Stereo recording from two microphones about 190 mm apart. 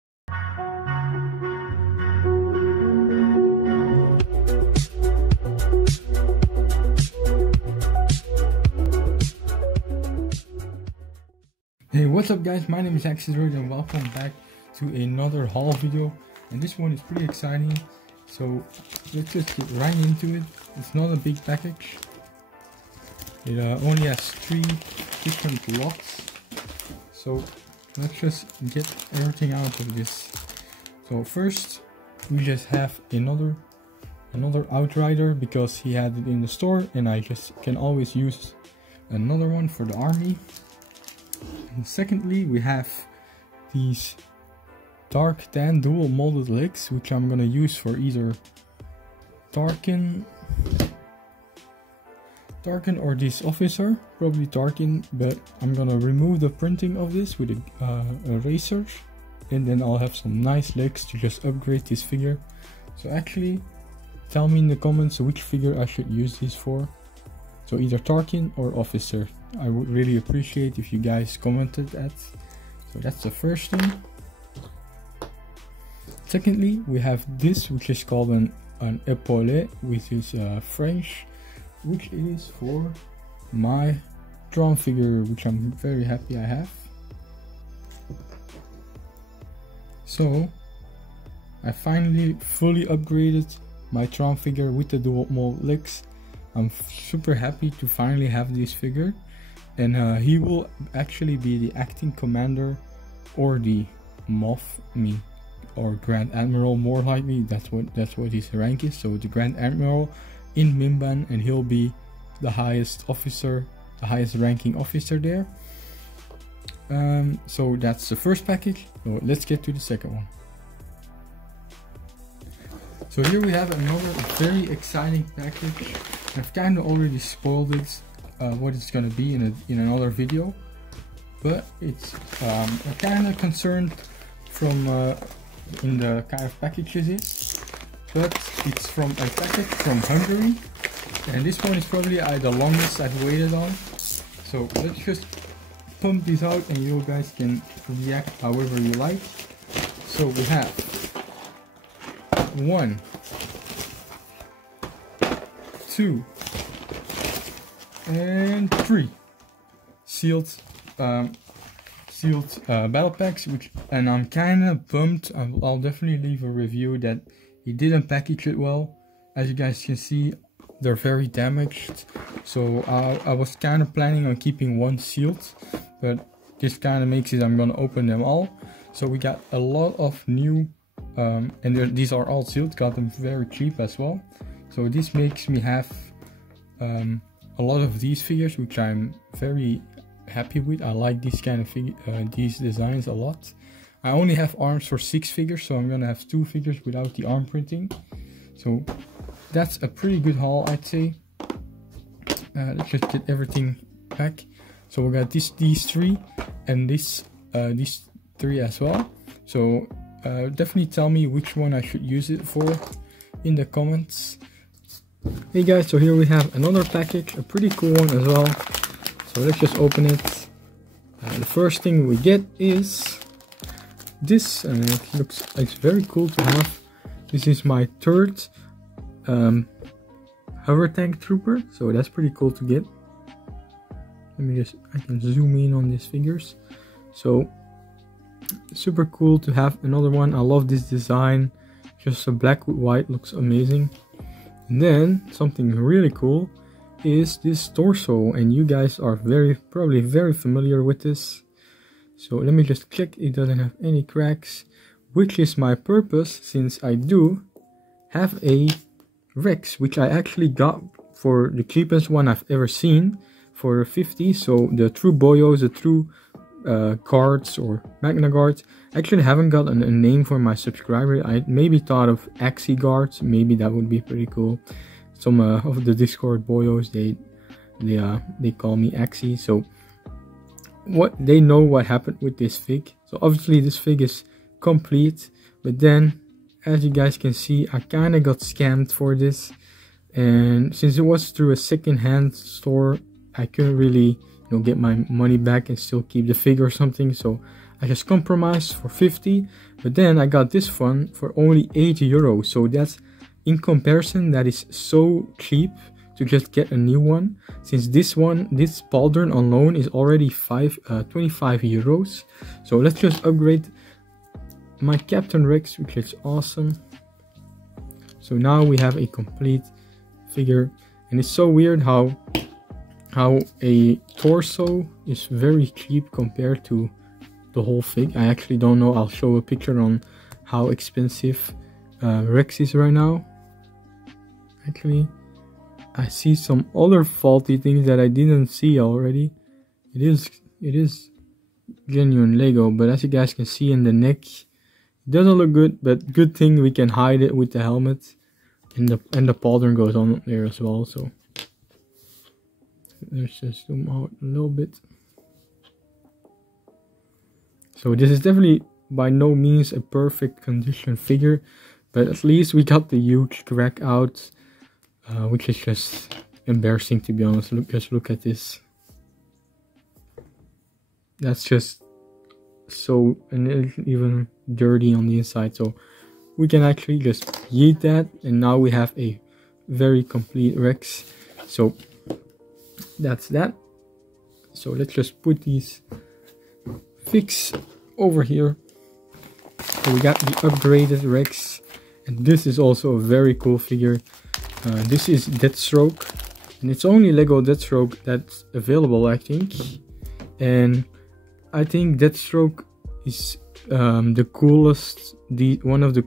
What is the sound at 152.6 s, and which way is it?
Speech, 50° left (ahead or behind).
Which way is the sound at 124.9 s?
60° left (ahead or behind).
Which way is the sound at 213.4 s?
45° left (ahead or behind).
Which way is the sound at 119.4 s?
45° left (ahead or behind).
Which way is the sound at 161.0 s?
55° left (ahead or behind).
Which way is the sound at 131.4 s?
55° left (ahead or behind).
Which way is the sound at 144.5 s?
55° left (ahead or behind).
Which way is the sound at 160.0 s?
55° left (ahead or behind).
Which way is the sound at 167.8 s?
55° left (ahead or behind).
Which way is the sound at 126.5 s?
55° left (ahead or behind).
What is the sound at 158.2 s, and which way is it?
Speech, 60° left (ahead or behind).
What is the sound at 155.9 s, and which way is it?
Music, 55° left (ahead or behind).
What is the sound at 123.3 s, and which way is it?
Speech, 60° left (ahead or behind).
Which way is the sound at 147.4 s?
50° left (ahead or behind).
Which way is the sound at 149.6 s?
30° left (ahead or behind).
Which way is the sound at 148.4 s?
65° left (ahead or behind).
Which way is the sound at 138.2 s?
Centre (ahead or behind).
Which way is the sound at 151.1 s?
30° left (ahead or behind).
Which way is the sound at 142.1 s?
60° left (ahead or behind).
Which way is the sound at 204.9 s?
50° left (ahead or behind).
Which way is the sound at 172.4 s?
60° left (ahead or behind).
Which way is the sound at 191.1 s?
45° left (ahead or behind).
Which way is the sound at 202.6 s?
55° left (ahead or behind).